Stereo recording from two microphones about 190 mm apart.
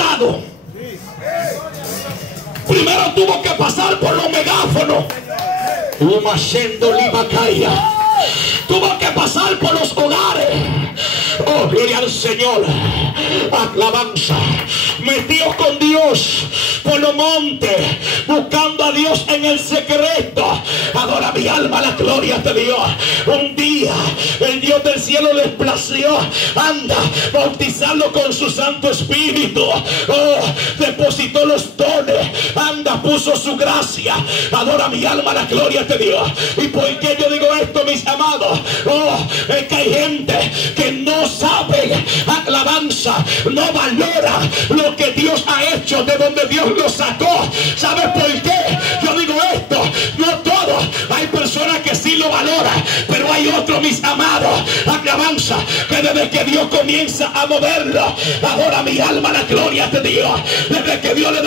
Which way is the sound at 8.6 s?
30° right (ahead or behind).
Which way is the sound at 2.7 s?
45° right (ahead or behind).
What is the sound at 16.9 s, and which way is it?
Music, 40° right (ahead or behind).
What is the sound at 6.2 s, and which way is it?
Music, 35° right (ahead or behind).